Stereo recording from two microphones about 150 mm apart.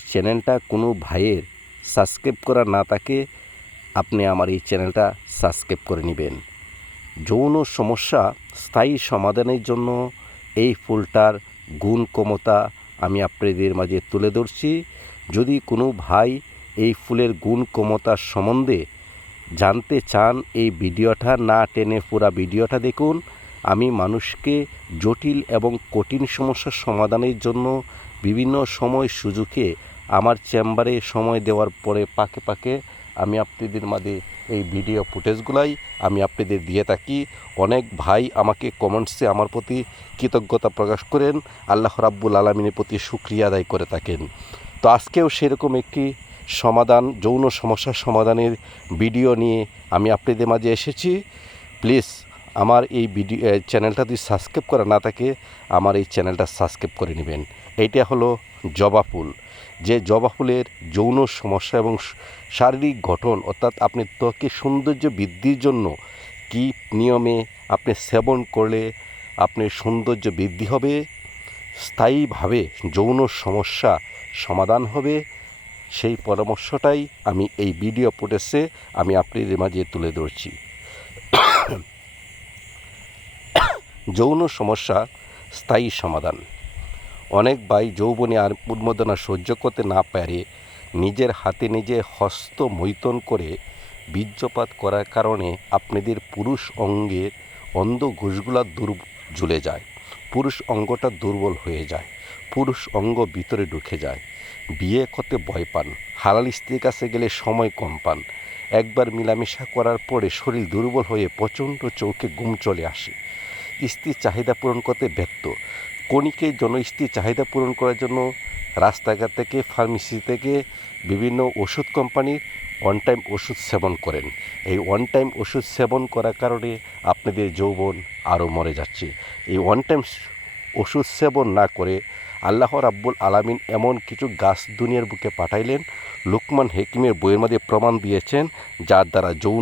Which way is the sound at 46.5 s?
5° right (ahead or behind).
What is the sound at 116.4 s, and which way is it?
Speech, centre (ahead or behind).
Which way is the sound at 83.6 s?
Centre (ahead or behind).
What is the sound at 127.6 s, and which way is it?
Speech, 10° left (ahead or behind).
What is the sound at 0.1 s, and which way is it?
Speech, 10° left (ahead or behind).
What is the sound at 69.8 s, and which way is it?
Speech, centre (ahead or behind).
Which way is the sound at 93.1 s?
5° right (ahead or behind).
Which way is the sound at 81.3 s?
5° left (ahead or behind).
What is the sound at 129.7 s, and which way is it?
Speech, 10° right (ahead or behind).